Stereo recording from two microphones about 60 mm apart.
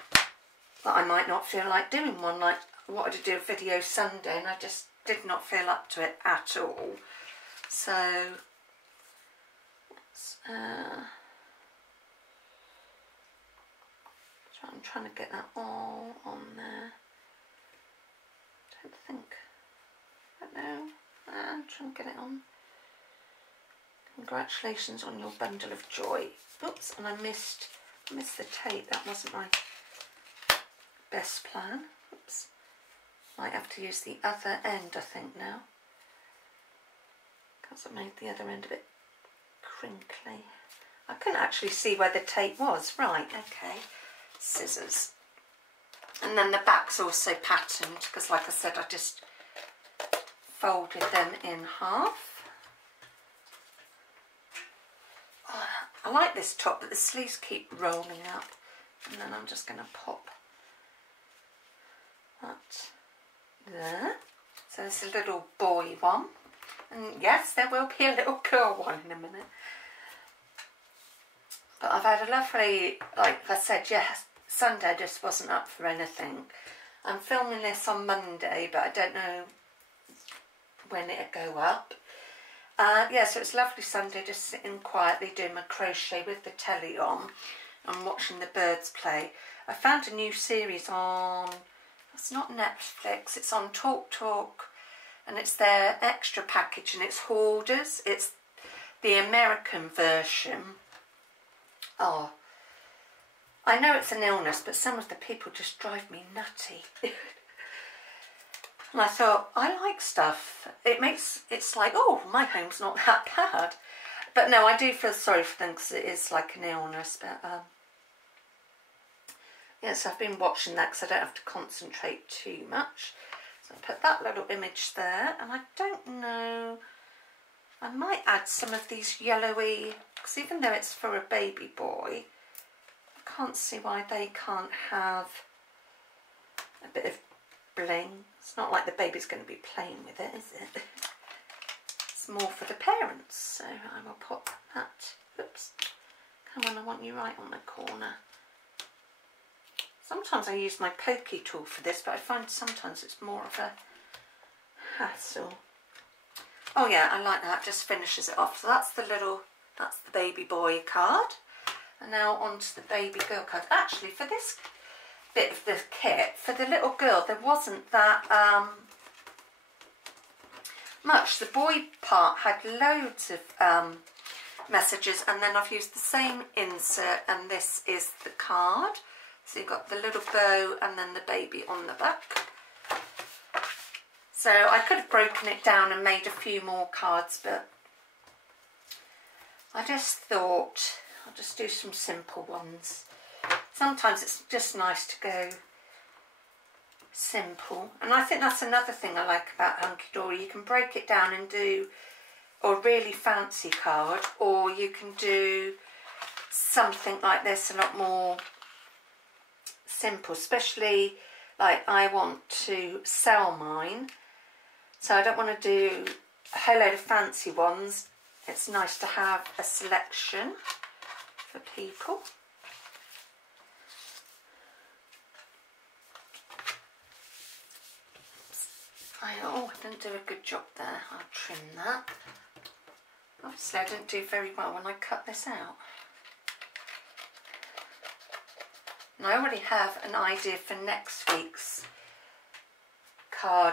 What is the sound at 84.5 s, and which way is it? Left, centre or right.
Speech, centre.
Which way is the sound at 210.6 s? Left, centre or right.
Centre.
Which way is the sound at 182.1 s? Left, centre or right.
Centre.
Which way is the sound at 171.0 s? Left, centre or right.
Left.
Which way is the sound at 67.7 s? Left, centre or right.
Left.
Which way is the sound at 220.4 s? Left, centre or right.
Centre.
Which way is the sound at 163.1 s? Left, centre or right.
Centre.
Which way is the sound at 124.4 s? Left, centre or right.
Left.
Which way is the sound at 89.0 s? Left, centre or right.
Left.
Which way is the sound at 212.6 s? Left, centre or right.
Centre.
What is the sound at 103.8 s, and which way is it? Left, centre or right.
Speech, left.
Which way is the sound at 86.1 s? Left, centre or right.
Centre.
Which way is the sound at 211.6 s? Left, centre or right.
Left.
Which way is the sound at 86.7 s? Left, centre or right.
Centre.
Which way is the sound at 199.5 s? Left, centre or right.
Left.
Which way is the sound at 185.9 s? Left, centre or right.
Left.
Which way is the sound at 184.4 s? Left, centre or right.
Left.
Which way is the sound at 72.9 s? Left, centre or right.
Centre.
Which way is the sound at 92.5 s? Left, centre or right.
Left.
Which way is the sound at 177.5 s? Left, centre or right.
Left.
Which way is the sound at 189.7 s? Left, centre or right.
Left.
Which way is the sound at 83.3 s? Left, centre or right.
Left.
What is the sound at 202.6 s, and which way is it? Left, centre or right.
Speech, left.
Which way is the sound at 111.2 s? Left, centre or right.
Left.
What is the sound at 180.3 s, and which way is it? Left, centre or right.
A woman's voice, left.